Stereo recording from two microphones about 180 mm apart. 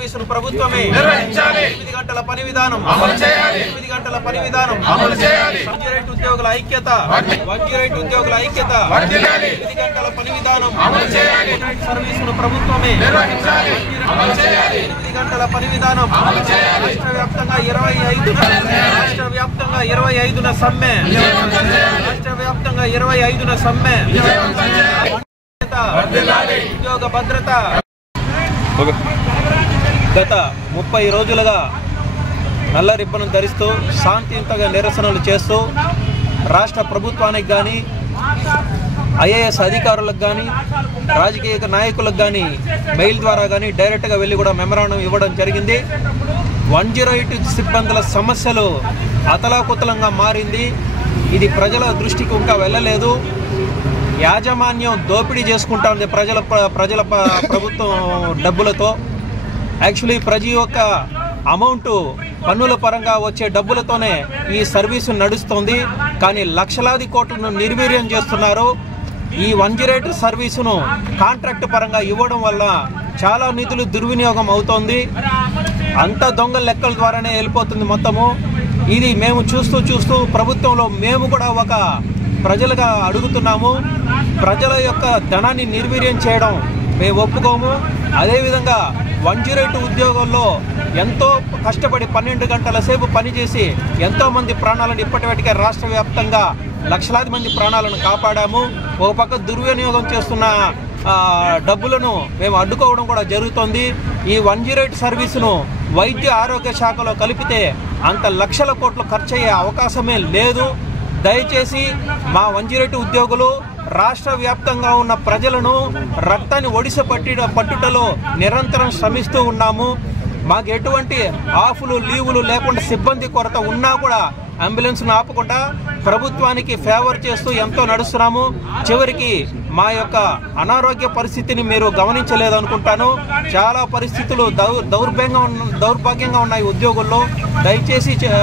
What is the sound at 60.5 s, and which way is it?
Speech, 15° left (ahead or behind).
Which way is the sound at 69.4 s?
15° left (ahead or behind).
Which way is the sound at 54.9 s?
15° left (ahead or behind).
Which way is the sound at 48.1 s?
45° left (ahead or behind).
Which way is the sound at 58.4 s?
15° left (ahead or behind).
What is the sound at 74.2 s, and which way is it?
A man's voice, 15° left (ahead or behind).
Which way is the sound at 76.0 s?
15° left (ahead or behind).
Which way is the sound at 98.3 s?
20° left (ahead or behind).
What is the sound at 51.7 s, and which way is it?
Speech, 15° left (ahead or behind).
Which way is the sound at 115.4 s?
15° left (ahead or behind).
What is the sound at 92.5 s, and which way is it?
Speech, 15° left (ahead or behind).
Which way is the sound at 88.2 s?
15° left (ahead or behind).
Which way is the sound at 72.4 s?
15° left (ahead or behind).